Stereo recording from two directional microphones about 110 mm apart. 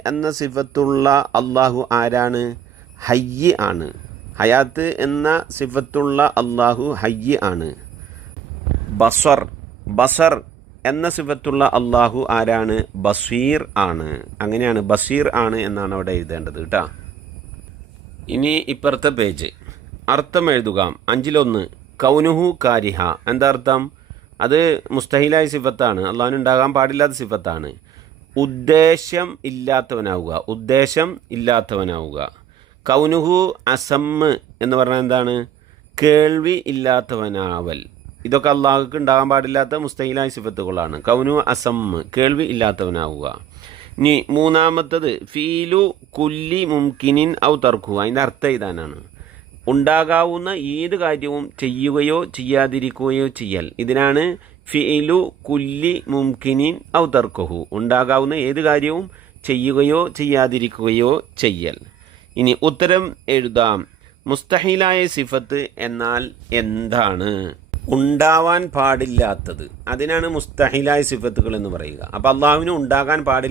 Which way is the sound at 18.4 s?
10° right (ahead or behind).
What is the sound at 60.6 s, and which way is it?
Speech, 50° right (ahead or behind).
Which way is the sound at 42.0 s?
40° right (ahead or behind).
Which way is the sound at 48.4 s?
15° right (ahead or behind).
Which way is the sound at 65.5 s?
25° right (ahead or behind).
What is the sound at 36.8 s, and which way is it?
Speech, 35° right (ahead or behind).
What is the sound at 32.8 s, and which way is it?
Speech, 35° right (ahead or behind).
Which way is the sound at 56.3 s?
15° right (ahead or behind).